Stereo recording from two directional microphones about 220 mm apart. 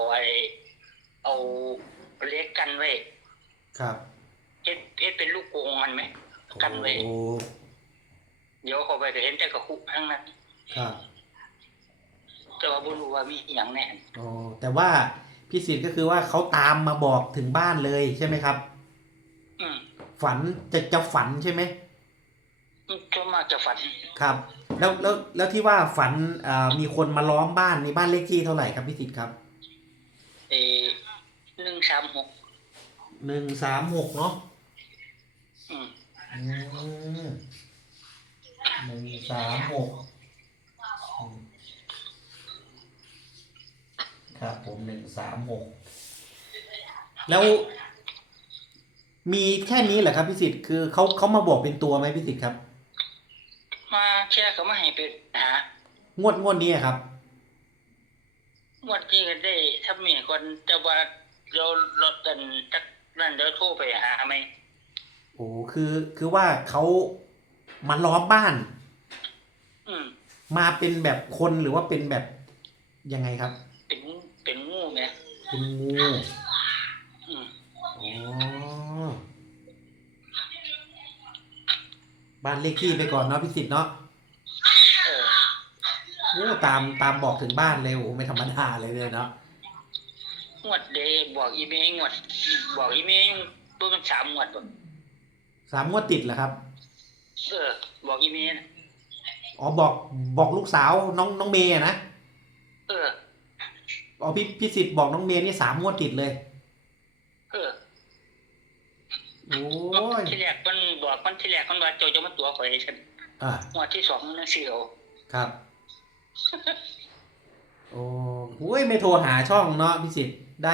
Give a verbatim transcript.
ไอ้เอาเล็กกันไว้ครับเอ็ดเอ็ดเป็นลูกโป่งมันไหมกันไว้เดี๋ยวเขาไปจะเห็นแต่กระคุทั้งนั้นครับแต่ว่าไม่รู้ว่ามีอย่างแน่อ๋อแต่ว่าพี่ศิษย์ก็คือว่าเขาตามมาบอกถึงบ้านเลยใช่ไหมครับอืมฝันจะจะฝันใช่ไหมก็มาจะฝันครับแล้วแล้วแล้วที่ว่าฝันอ่ามีคนมาล้อมบ้านในบ้านเลขที่เท่าไหร่ครับพี่ศิษย์ครับเอหนึ่งสามหกหนึ่งสามหกเนาะอืมหนึ่งสามหกครับผมหนึ่งสามหกแล้วมีแค่นี้เหรอครับพี่ศิษย์คือเขาเขามาบอกเป็นตัวไหมพี่ศิษย์ครับมาแค่เขามาให้เป็นหางวดงวดนี้ครับงวดที่กันได้ถ้ามีคนจะว่าเราลดกันจักนั่นเดี๋ยวโทรไปหาไหมโอ้คือคือว่าเขามาล้อมบ้านอืมมาเป็นแบบคนหรือว่าเป็นแบบยังไงครับเป็นเป็นงูไหมเป็นงูอืมอ๋อบ้านเลขที่ไปก่อนเนาะพี่ศิษย์เนาะเออโอ้ตามตามบอกถึงบ้านเลยโอ้ไม่ธรรมดาเลยเลยเนาะงวดเดย์บอกอีเมลงวดบอกอีเมลตัวมันสามงวดป่ะสามงวดติดเหรอครับเออบอกอีเมลอ๋อบอกบอกลูกสาวน้องน้องเมย์นะเอออ๋อพี่พี่ศิษย์บอกน้องเมย์นี่สามงวดติดเลยเออโอ้ยที่แรกมันบอกมันที่แรกมันว่าโจจะมาตัวข่อยฉันอ่างวดที่สองนั่นสิเอาครับโอ้โหไม่โทรหาช่องเนาะพี่ศิษย์ได้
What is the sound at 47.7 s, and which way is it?
Bathtub, 50° right (ahead or behind).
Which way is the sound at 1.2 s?
55° right (ahead or behind).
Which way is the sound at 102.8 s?
50° right (ahead or behind).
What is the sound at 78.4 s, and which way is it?
Livestock, 50° right (ahead or behind).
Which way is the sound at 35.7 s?
50° right (ahead or behind).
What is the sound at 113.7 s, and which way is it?
A man's voice, 50° right (ahead or behind).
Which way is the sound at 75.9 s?
50° right (ahead or behind).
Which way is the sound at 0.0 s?
50° right (ahead or behind).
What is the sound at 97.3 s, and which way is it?
Speech, 50° right (ahead or behind).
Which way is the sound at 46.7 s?
50° right (ahead or behind).